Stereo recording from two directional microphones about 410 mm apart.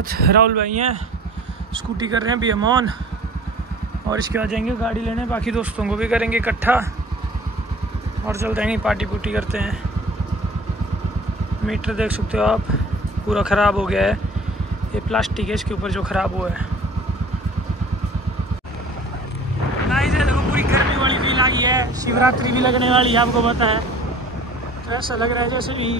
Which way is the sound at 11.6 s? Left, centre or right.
Centre.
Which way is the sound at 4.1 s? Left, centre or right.
Centre.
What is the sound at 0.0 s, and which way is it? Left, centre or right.
Speech, right.